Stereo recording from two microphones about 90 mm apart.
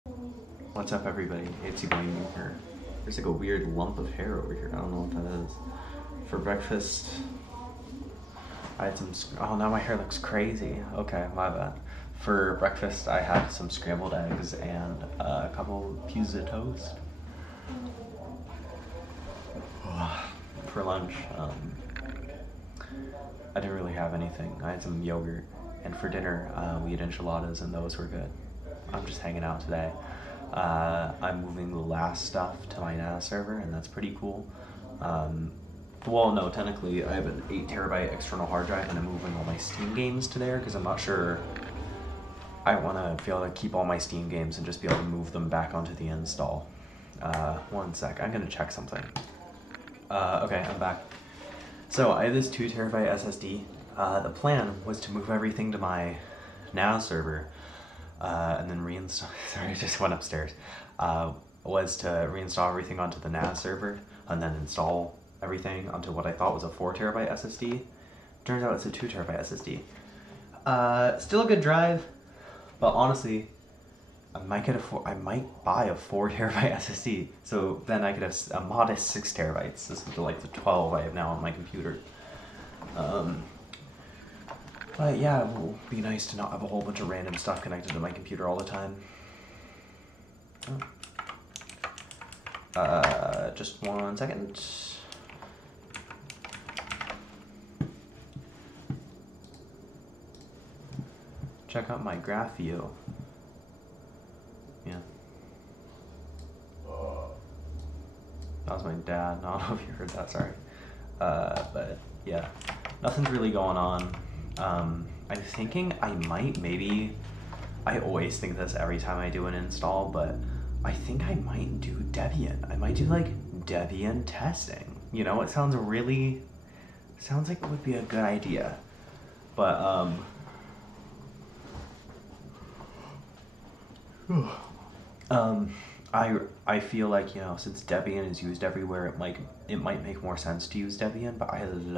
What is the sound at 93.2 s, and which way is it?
Speech, 10° right (ahead or behind).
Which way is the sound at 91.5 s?
Centre (ahead or behind).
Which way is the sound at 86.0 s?
10° right (ahead or behind).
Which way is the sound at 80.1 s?
Centre (ahead or behind).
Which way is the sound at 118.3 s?
10° right (ahead or behind).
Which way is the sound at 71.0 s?
5° right (ahead or behind).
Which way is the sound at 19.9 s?
10° right (ahead or behind).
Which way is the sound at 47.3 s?
15° right (ahead or behind).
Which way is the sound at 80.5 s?
15° right (ahead or behind).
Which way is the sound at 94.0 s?
10° right (ahead or behind).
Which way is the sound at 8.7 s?
15° right (ahead or behind).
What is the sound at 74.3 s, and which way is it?
Speech, 10° right (ahead or behind).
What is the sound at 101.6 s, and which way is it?
Speech, 15° right (ahead or behind).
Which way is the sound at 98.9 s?
25° left (ahead or behind).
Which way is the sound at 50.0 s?
10° right (ahead or behind).